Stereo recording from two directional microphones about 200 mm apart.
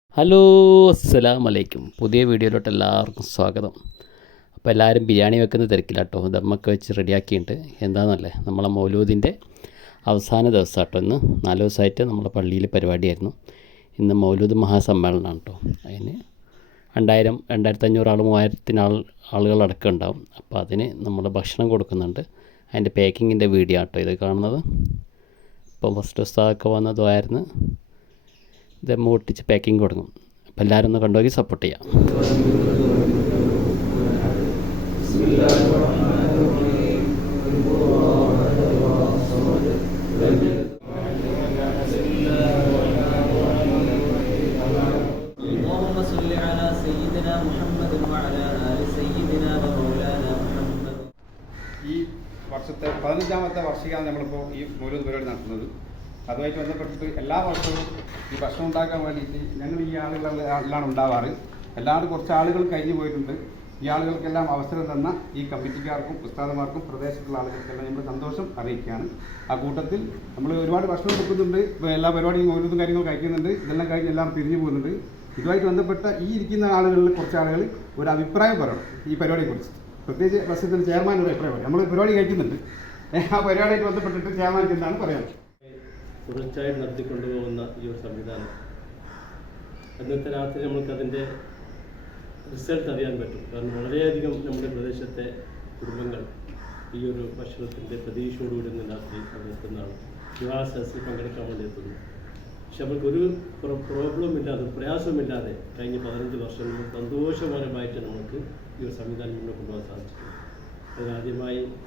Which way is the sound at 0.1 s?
40° left (ahead or behind).